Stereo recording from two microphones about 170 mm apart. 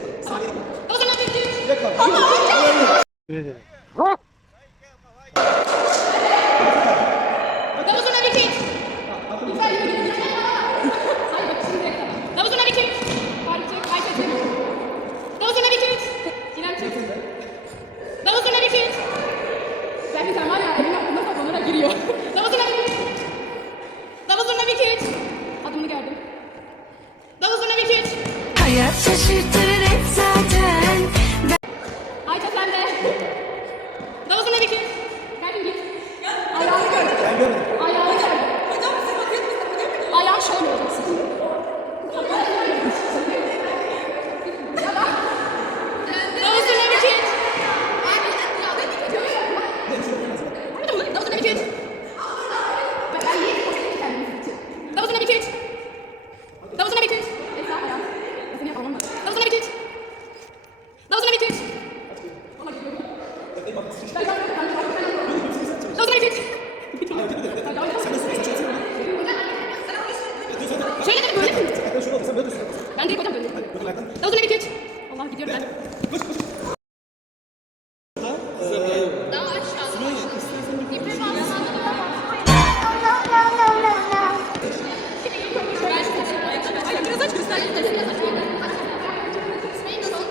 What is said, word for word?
Hayat şaşırtır hep zaten. Ayça sen de. Davuzuna bir kez. Geldin git. Ayağını gör. Ben görmedim. Ayağını gör. Hocam siz bakıyor musunuz? Ayağın şöyle olacaksın. Davuzuna bir kez. Davuzuna bir kez. Davuzuna bir kez. Davuzuna bir kez. Davuzuna bir kez. Davuzuna bir kez. Davuzuna bir kez. Şöyle de böyle mi? Ben direkt hocam dönüyorum. Davuzuna bir kez. Allah gidiyorum ben. Daha aşağıda. İpe bağlamandı da var. Ben biraz aç göstereyim.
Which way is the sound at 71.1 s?
35° left (ahead or behind).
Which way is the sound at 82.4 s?
Centre (ahead or behind).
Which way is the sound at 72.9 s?
35° left (ahead or behind).